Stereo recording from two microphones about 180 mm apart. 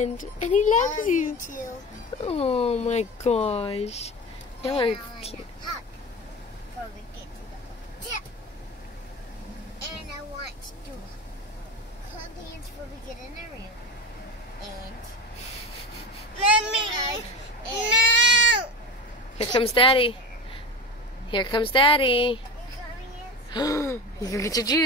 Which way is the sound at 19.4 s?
30° left (ahead or behind).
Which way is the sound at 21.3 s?
25° left (ahead or behind).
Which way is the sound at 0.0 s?
40° left (ahead or behind).